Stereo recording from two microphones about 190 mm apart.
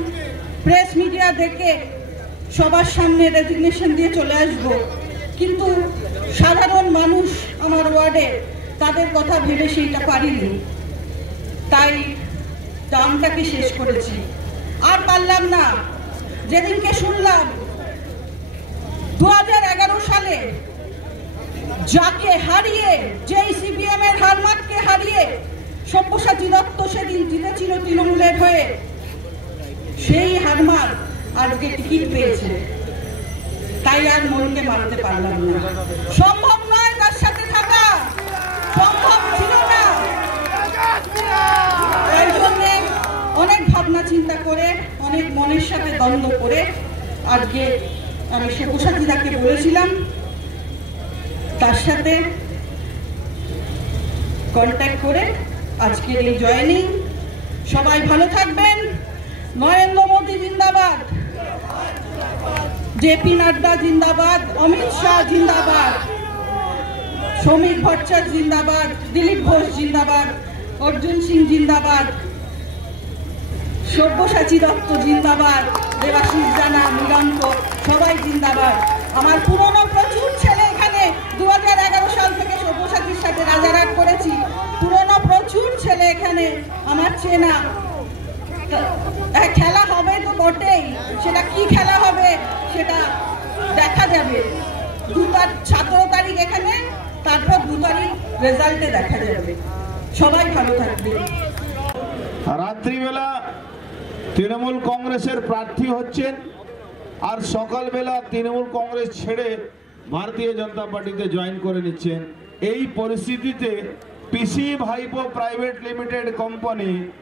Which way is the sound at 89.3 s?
55° right (ahead or behind).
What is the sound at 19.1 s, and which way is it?
A man's voice, 55° right (ahead or behind).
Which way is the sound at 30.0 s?
55° right (ahead or behind).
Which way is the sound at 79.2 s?
50° right (ahead or behind).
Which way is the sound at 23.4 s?
60° right (ahead or behind).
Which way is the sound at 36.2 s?
55° right (ahead or behind).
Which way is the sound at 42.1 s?
55° right (ahead or behind).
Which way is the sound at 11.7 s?
55° right (ahead or behind).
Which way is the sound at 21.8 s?
60° right (ahead or behind).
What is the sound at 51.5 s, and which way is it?
A woman's voice, 55° right (ahead or behind).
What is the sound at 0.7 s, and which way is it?
A man's voice, 55° right (ahead or behind).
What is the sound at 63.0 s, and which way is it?
A woman's voice, 60° right (ahead or behind).